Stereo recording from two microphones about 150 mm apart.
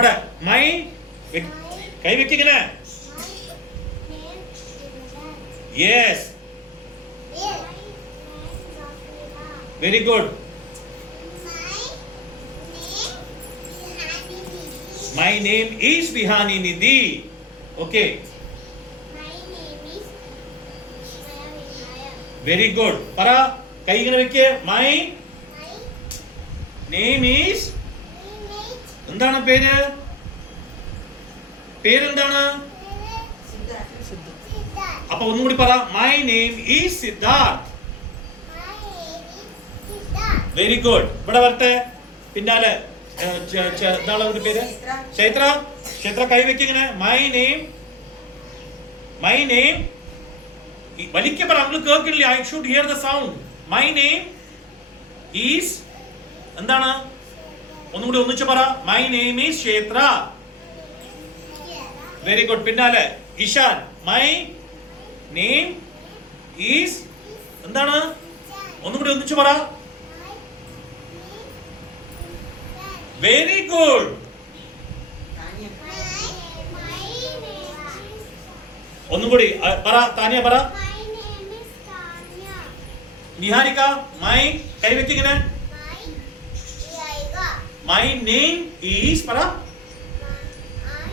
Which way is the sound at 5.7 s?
75° right (ahead or behind).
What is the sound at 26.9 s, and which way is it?
Speech, 90° right.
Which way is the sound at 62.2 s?
50° right (ahead or behind).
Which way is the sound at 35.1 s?
85° right.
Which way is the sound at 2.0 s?
70° right (ahead or behind).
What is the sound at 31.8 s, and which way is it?
Speech, 90° right.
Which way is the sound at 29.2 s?
90° right.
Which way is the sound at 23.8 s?
65° right (ahead or behind).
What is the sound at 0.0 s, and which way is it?
Speech, 90° right.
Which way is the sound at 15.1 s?
85° right.